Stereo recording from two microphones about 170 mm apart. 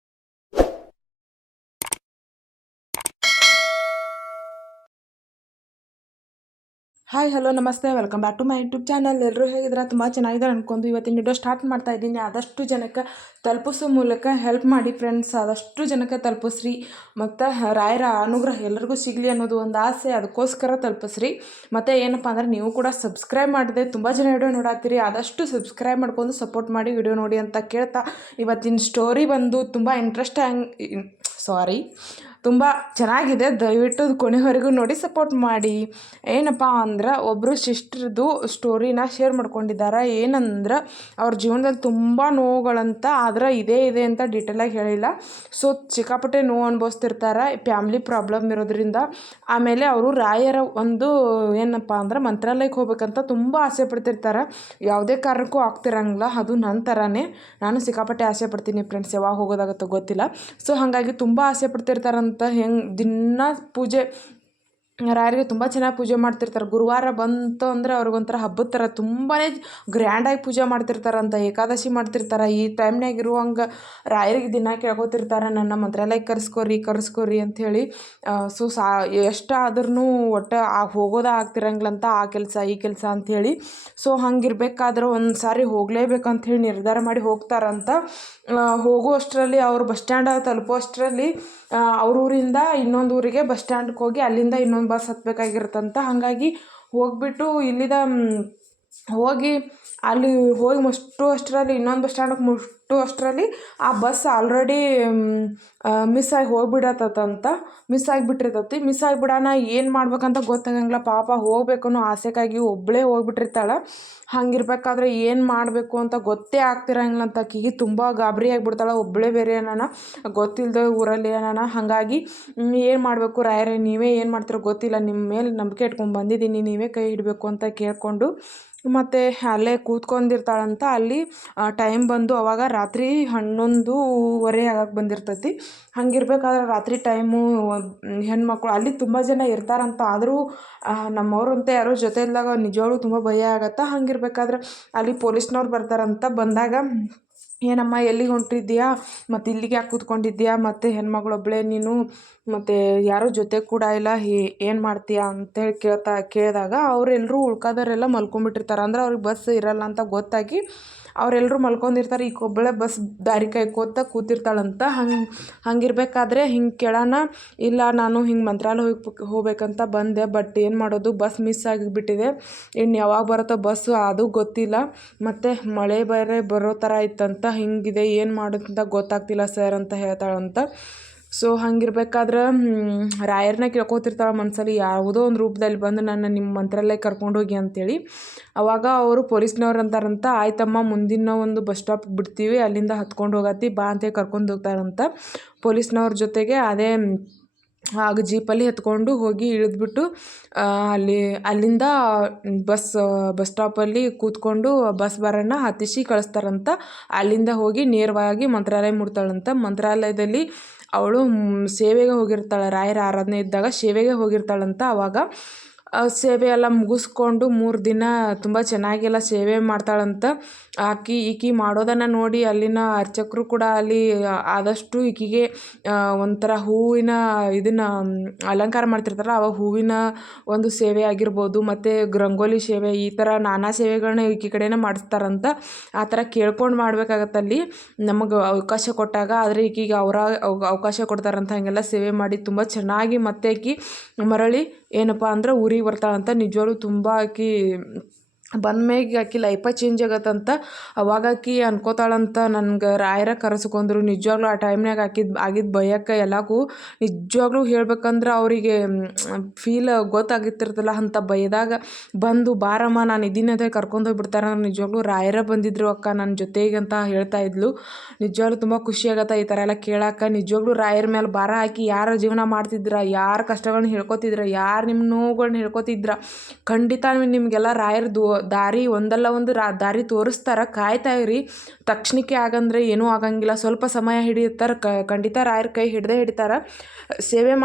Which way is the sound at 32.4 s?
5° right (ahead or behind).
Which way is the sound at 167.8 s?
Centre (ahead or behind).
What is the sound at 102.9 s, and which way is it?
Speech, centre (ahead or behind).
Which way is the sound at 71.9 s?
Centre (ahead or behind).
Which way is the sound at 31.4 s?
20° right (ahead or behind).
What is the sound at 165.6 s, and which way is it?
Speech, 5° right (ahead or behind).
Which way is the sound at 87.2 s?
Centre (ahead or behind).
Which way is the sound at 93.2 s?
Centre (ahead or behind).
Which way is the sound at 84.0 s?
5° left (ahead or behind).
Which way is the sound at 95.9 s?
10° left (ahead or behind).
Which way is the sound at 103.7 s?
10° left (ahead or behind).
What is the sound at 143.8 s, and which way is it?
Speech, 15° right (ahead or behind).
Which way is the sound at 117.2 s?
15° right (ahead or behind).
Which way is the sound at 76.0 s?
Centre (ahead or behind).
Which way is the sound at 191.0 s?
Centre (ahead or behind).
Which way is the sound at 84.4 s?
5° right (ahead or behind).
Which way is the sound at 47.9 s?
5° right (ahead or behind).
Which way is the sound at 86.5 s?
15° left (ahead or behind).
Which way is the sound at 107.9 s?
Centre (ahead or behind).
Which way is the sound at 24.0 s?
10° right (ahead or behind).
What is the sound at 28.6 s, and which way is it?
A woman's voice, 5° left (ahead or behind).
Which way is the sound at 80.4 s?
Centre (ahead or behind).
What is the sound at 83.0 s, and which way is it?
Speech, 15° left (ahead or behind).